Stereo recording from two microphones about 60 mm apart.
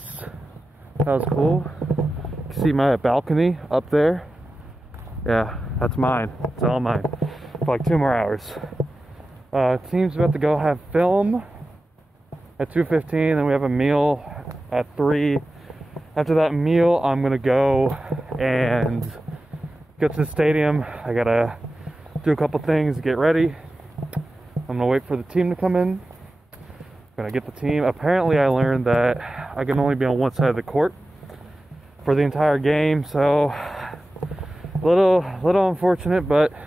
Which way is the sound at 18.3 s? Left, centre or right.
Centre.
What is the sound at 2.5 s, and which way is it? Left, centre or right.
Speech, centre.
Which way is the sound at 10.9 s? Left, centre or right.
Right.